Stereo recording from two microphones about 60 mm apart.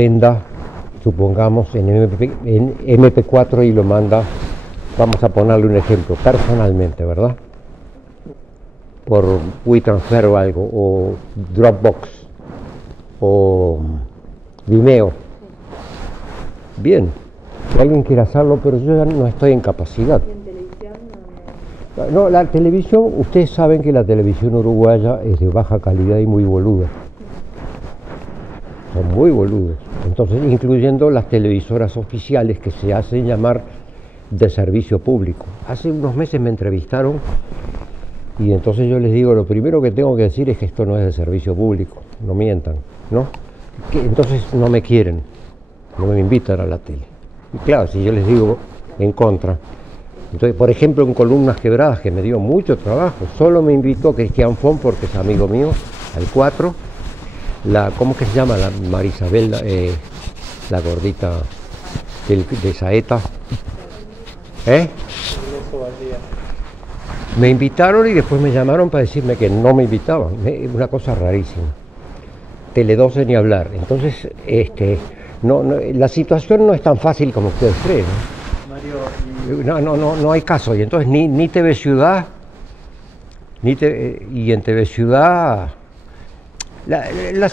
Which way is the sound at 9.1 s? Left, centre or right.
Left.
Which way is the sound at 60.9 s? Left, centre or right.
Right.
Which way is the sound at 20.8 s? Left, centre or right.
Left.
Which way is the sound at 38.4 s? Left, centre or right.
Left.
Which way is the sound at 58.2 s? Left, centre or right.
Centre.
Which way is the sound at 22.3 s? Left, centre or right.
Left.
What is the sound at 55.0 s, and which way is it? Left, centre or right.
Speech, left.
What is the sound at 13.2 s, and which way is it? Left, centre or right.
Speech, centre.